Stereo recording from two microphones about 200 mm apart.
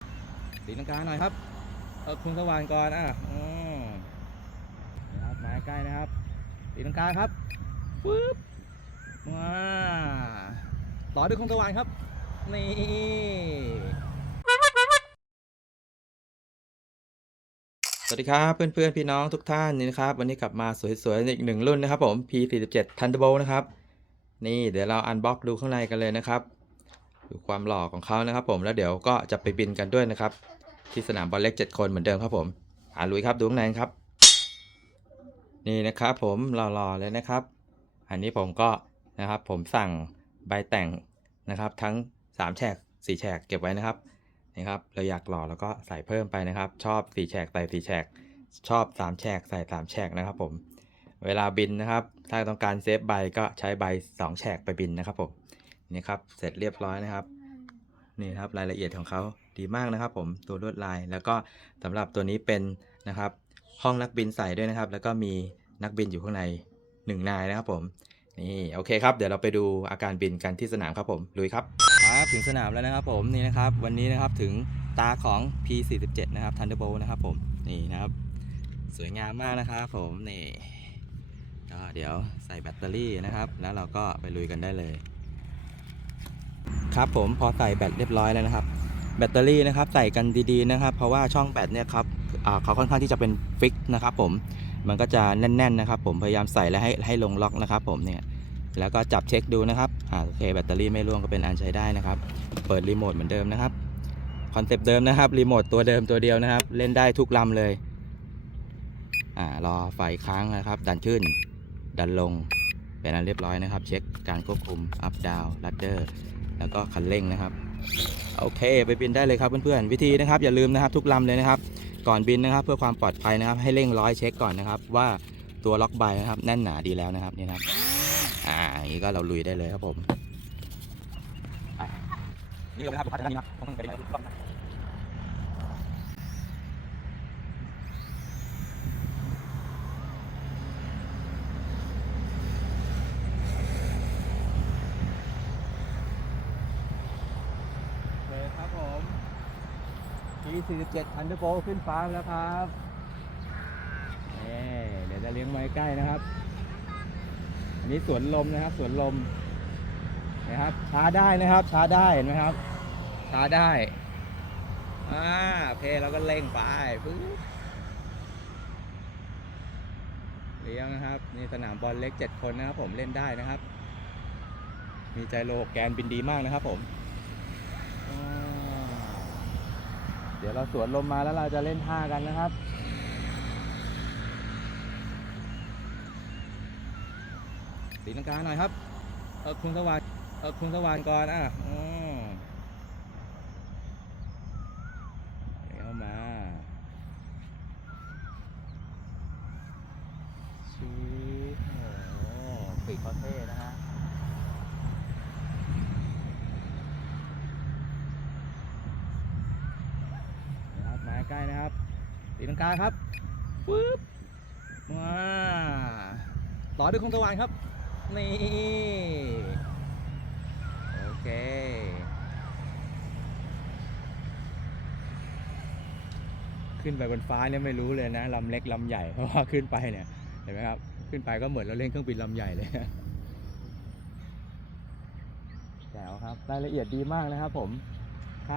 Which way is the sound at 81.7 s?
45° right (ahead or behind).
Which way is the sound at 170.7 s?
60° left (ahead or behind).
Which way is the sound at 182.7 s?
55° left (ahead or behind).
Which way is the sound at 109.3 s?
40° right (ahead or behind).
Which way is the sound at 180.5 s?
10° left (ahead or behind).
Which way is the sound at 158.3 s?
35° left (ahead or behind).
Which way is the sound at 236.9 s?
25° left (ahead or behind).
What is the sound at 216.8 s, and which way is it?
Speech, 60° left (ahead or behind).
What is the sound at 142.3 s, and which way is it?
Vehicle, 50° right (ahead or behind).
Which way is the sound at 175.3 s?
50° left (ahead or behind).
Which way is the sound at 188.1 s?
50° left (ahead or behind).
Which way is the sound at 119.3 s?
45° right (ahead or behind).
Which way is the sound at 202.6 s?
Centre (ahead or behind).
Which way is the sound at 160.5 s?
40° left (ahead or behind).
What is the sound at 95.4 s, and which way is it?
Speech, 40° right (ahead or behind).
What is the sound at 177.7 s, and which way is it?
Vehicle, 55° right (ahead or behind).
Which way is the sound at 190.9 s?
60° left (ahead or behind).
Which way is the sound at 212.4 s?
45° left (ahead or behind).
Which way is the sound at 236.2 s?
15° left (ahead or behind).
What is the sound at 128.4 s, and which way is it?
Speech, 35° right (ahead or behind).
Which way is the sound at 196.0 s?
45° left (ahead or behind).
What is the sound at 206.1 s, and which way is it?
Vehicle, 60° left (ahead or behind).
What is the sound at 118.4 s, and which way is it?
Speech, 45° right (ahead or behind).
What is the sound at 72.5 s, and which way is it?
Speech, 55° right (ahead or behind).